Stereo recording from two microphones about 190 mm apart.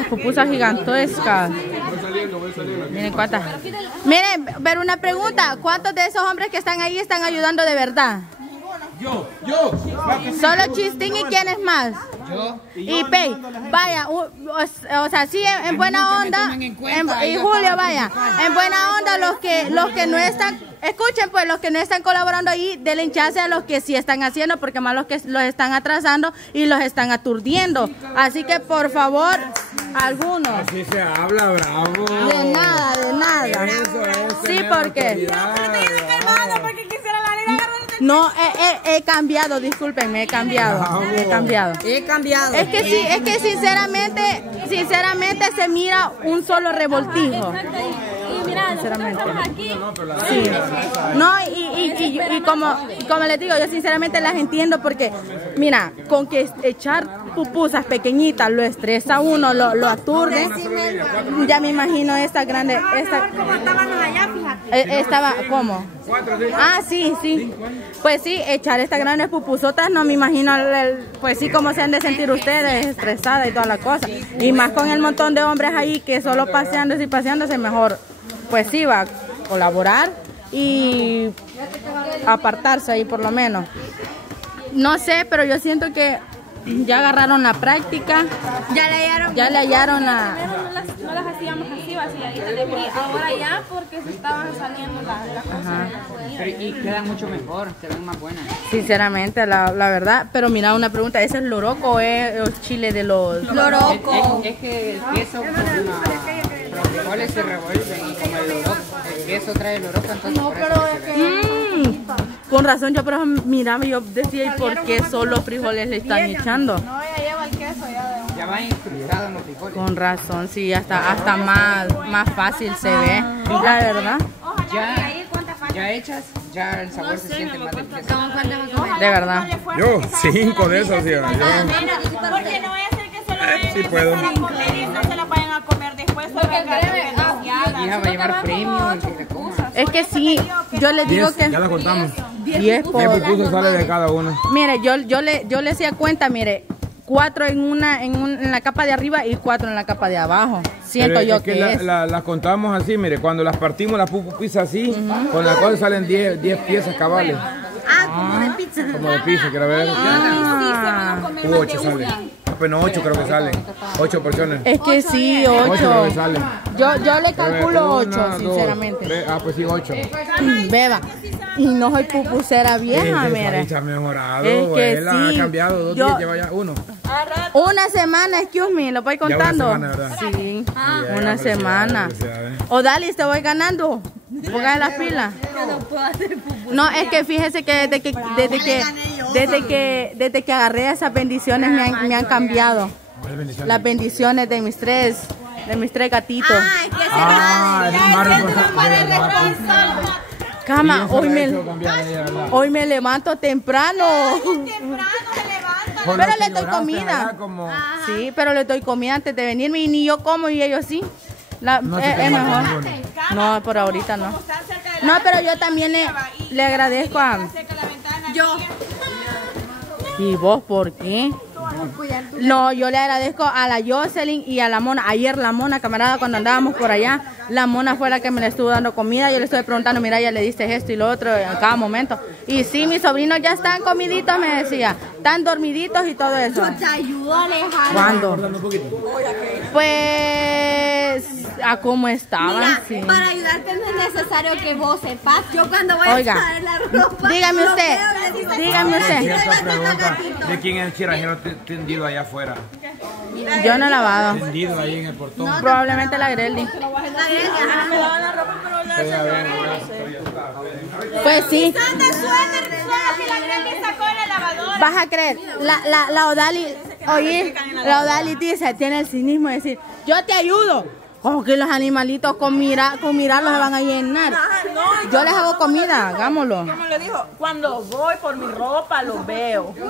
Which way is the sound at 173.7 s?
60° right (ahead or behind).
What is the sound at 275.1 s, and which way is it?
A woman's voice, 20° left (ahead or behind).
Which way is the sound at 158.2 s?
35° right (ahead or behind).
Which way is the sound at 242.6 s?
70° left (ahead or behind).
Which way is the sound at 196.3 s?
75° left (ahead or behind).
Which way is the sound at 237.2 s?
30° left (ahead or behind).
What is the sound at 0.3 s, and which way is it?
A woman's voice, 5° left (ahead or behind).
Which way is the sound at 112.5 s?
10° left (ahead or behind).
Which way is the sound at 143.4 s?
25° right (ahead or behind).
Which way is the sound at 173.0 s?
5° right (ahead or behind).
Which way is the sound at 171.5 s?
25° right (ahead or behind).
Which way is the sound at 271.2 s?
5° left (ahead or behind).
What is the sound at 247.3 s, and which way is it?
Speech, centre (ahead or behind).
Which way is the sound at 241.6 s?
5° left (ahead or behind).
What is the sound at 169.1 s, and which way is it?
Speech, 10° left (ahead or behind).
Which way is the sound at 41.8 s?
60° left (ahead or behind).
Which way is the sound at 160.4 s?
15° right (ahead or behind).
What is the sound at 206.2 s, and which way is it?
Speech, centre (ahead or behind).